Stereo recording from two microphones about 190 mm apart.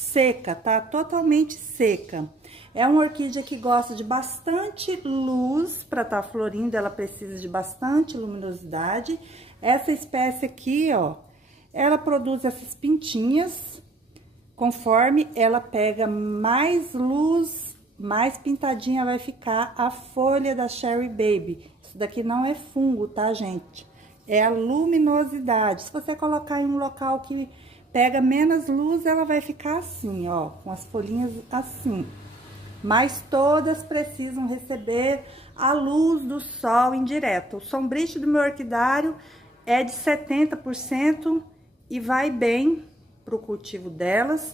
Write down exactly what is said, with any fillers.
seca, tá? Totalmente seca. É uma orquídea que gosta de bastante luz para tá florindo, ela precisa de bastante luminosidade. Essa espécie aqui, ó, ela produz essas pintinhas, conforme ela pega mais luz, mais pintadinha vai ficar a folha da Cherry Baby. Isso daqui não é fungo, tá, gente? É a luminosidade. Se você colocar em um local que pega menos luz, ela vai ficar assim, ó, com as folhinhas assim. Mas todas precisam receber a luz do sol indireto. O sombrite do meu orquidário é de setenta por cento e vai bem pro cultivo delas.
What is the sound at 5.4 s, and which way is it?
A woman's voice, 15° right (ahead or behind).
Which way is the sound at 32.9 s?
20° right (ahead or behind).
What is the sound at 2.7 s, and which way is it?
A woman's voice, 25° right (ahead or behind).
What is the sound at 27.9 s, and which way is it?
A woman's voice, 40° right (ahead or behind).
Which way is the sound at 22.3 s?
25° right (ahead or behind).